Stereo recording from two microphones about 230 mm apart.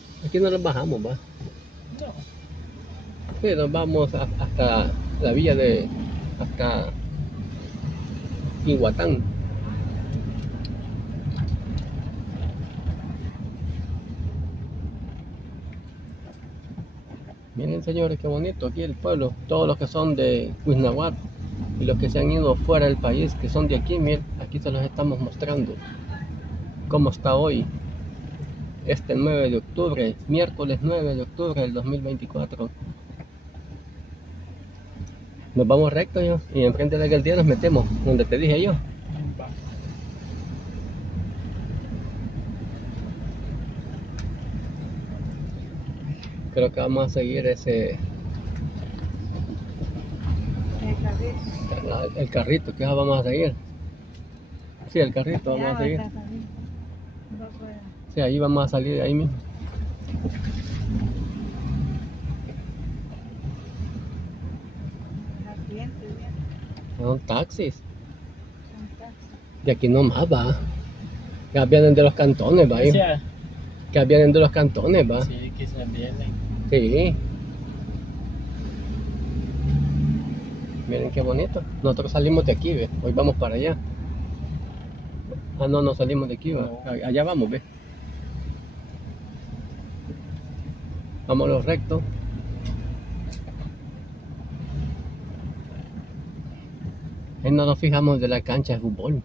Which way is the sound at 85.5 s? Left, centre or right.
Centre.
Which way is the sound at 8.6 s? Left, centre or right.
Right.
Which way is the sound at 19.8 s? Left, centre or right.
Centre.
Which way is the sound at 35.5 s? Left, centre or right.
Centre.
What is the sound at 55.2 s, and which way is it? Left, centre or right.
Speech, right.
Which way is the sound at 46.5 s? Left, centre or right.
Right.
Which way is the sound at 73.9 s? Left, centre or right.
Right.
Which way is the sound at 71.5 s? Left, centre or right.
Right.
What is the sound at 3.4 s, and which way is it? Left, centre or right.
Speech, right.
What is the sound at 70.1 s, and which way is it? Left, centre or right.
Speech, right.